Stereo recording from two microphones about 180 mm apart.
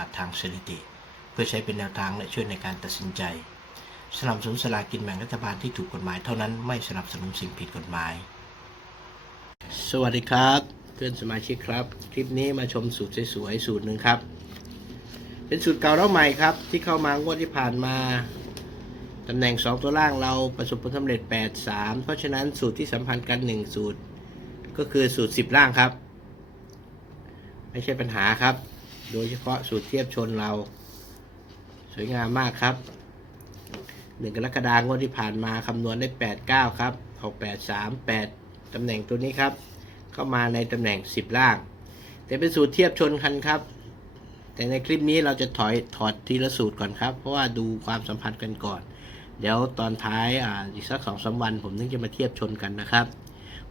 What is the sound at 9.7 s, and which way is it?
Speech, 5° right (ahead or behind).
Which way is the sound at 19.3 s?
10° right (ahead or behind).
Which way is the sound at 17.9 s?
10° right (ahead or behind).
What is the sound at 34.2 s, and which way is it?
Speech, 10° right (ahead or behind).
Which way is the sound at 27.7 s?
10° right (ahead or behind).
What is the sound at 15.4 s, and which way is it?
Speech, 10° right (ahead or behind).